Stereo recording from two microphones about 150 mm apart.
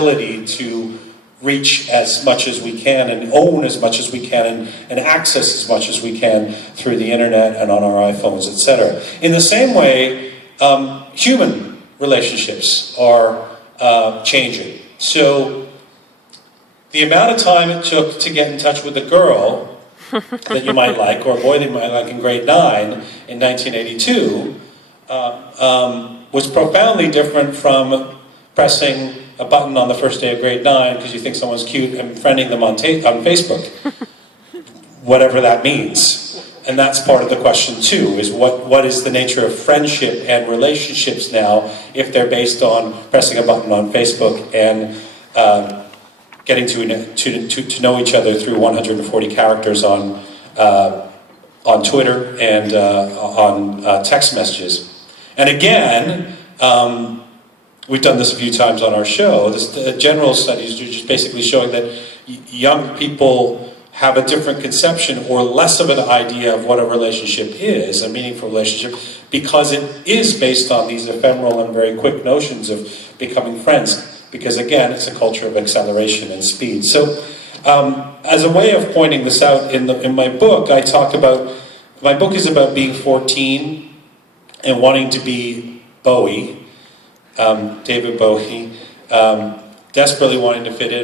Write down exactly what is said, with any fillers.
ability to reach as much as we can and own as much as we can and, and access as much as we can through the internet and on our iPhones, et cetera. In the same way, um, human relationships are uh, changing. So the amount of time it took to get in touch with a girl that you might like, or a boy that you might like in grade nine in nineteen eighty-two, uh, um, was profoundly different from pressing a button on the first day of grade nine because you think someone's cute and friending them on, ta on Facebook. Whatever that means. And that's part of the question too, is what, what is the nature of friendship and relationships now if they're based on pressing a button on Facebook and um, getting to, to, to, to know each other through one hundred forty characters on, uh, on Twitter and uh, on uh, text messages. And again, um, we've done this a few times on our show. This, the general studies are just basically showing that young people have a different conception or less of an idea of what a relationship is, a meaningful relationship, because it is based on these ephemeral and very quick notions of becoming friends. Because again, it's a culture of acceleration and speed. So um, as a way of pointing this out in, the, in my book, I talk about, my book is about being fourteen and wanting to be Bowie, um, David Bowie, um, desperately wanting to fit in.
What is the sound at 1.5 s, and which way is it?
A man's voice, 60° left (ahead or behind).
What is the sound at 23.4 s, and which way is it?
A man's voice, 50° left (ahead or behind).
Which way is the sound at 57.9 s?
50° left (ahead or behind).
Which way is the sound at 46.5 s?
50° left (ahead or behind).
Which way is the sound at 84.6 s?
50° left (ahead or behind).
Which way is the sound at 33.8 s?
Centre (ahead or behind).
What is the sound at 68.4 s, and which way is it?
A man's voice, 50° left (ahead or behind).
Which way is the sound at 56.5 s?
50° left (ahead or behind).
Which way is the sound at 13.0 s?
55° left (ahead or behind).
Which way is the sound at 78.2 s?
50° left (ahead or behind).